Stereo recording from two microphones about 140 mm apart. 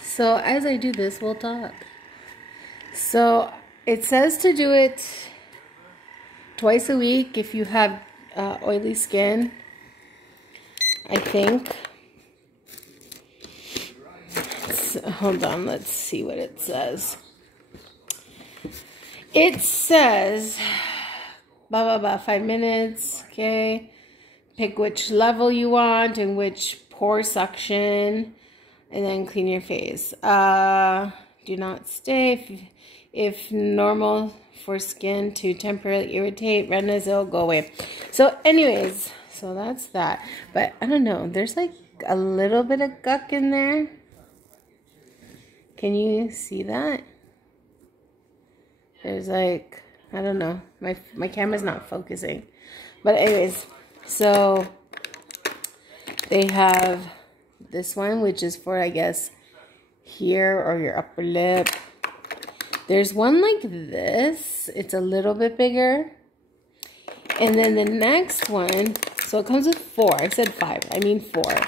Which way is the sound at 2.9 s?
30° left (ahead or behind).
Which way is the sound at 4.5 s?
35° left (ahead or behind).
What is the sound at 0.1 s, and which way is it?
Speech, 35° left (ahead or behind).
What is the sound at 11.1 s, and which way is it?
Speech, 40° left (ahead or behind).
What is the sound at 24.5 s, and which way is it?
A woman's voice, 40° left (ahead or behind).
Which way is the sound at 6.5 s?
35° left (ahead or behind).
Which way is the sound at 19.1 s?
40° left (ahead or behind).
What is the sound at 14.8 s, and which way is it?
Speech, 40° left (ahead or behind).